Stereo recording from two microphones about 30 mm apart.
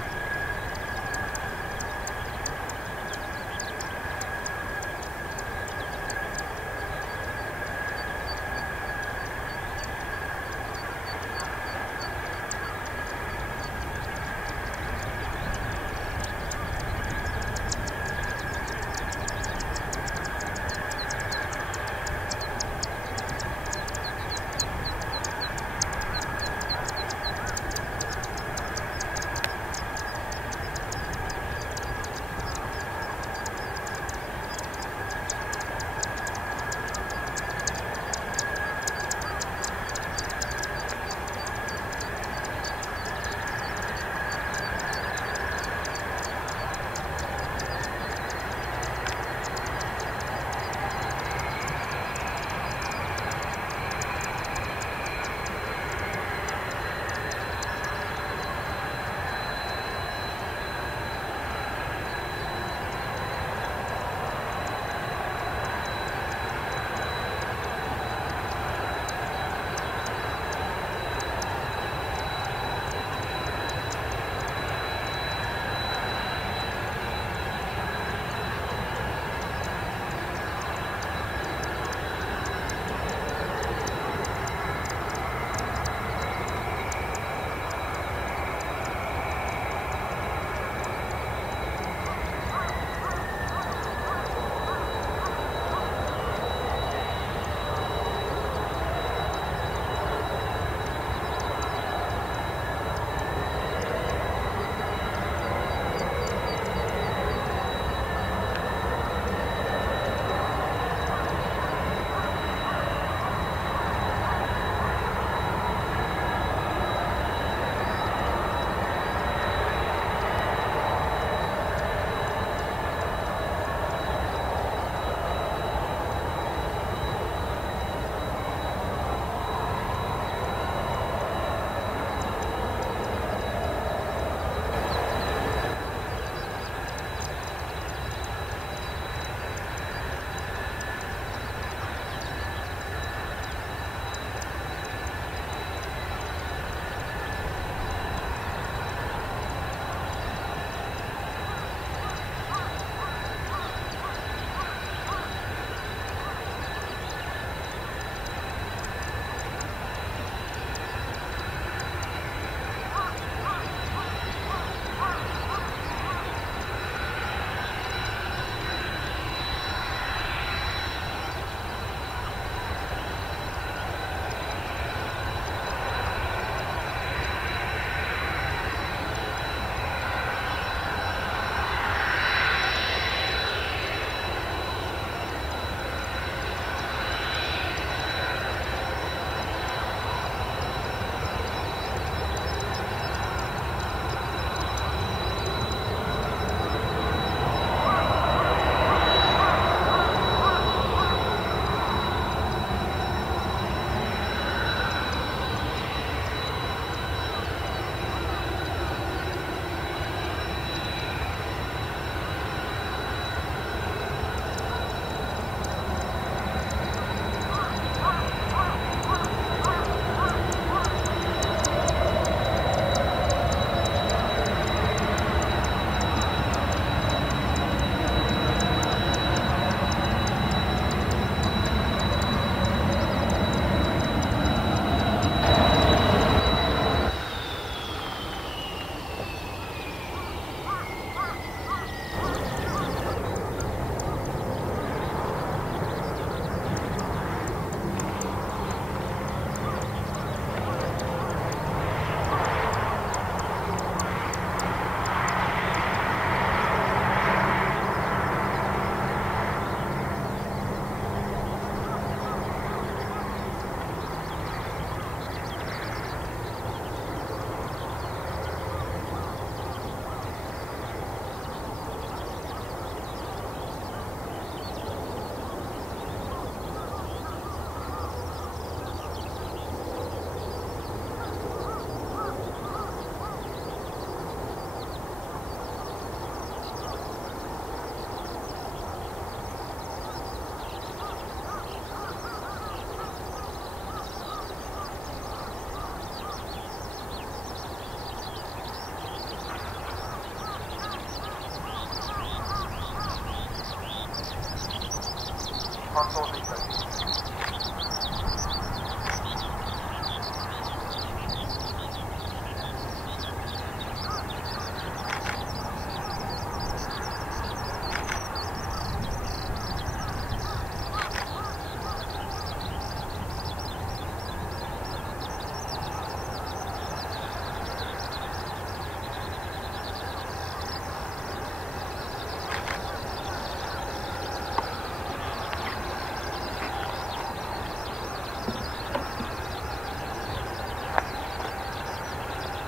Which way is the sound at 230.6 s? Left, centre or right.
Centre.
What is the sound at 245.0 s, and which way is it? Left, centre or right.
Vehicle, centre.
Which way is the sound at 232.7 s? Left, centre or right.
Centre.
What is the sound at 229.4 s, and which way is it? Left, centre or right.
Train, centre.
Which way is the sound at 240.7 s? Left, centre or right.
Centre.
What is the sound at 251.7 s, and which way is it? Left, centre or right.
Vehicle, centre.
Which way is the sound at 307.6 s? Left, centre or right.
Left.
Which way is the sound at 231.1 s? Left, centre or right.
Centre.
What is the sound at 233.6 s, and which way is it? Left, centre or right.
Train, centre.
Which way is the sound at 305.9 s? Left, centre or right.
Left.